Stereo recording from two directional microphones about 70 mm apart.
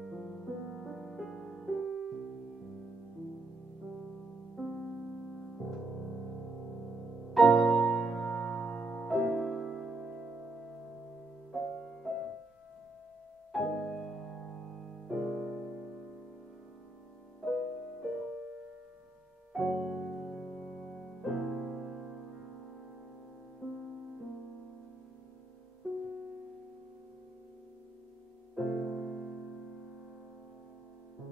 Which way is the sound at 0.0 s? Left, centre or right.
Centre.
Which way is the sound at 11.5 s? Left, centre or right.
Centre.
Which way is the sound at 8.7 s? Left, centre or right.
Centre.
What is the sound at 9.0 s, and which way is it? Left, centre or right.
Music, centre.